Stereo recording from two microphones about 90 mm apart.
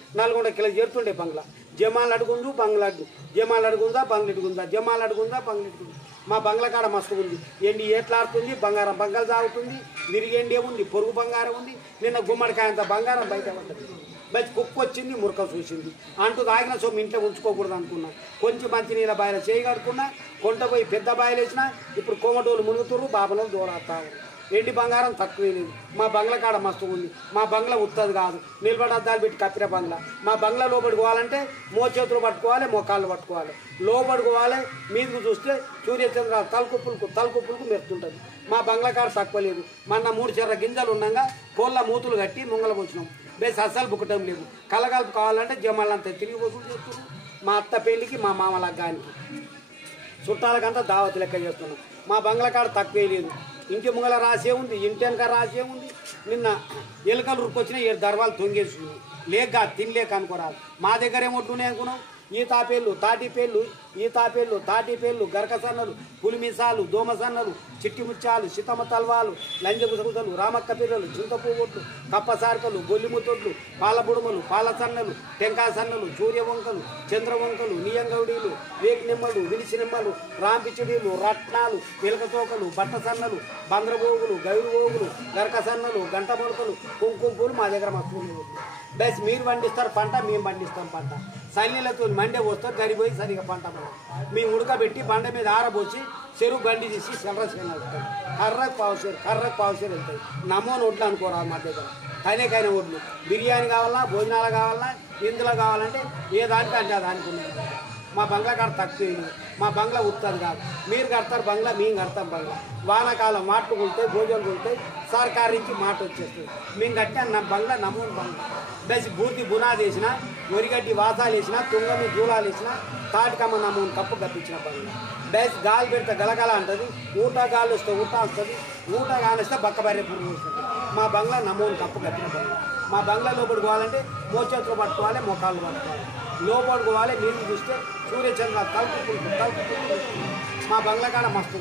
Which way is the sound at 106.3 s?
40° left (ahead or behind).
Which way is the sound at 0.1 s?
35° left (ahead or behind).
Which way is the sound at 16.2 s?
35° left (ahead or behind).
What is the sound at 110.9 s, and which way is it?
A man's voice, 35° left (ahead or behind).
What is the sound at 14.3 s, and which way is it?
A man's voice, 40° left (ahead or behind).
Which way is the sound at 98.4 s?
40° left (ahead or behind).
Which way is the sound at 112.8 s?
40° left (ahead or behind).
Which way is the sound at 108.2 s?
40° left (ahead or behind).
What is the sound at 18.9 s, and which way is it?
A man's voice, 35° left (ahead or behind).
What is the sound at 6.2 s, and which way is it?
A man's voice, 40° left (ahead or behind).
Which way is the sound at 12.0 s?
35° left (ahead or behind).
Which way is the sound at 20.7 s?
40° left (ahead or behind).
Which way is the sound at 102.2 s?
40° left (ahead or behind).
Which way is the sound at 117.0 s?
40° left (ahead or behind).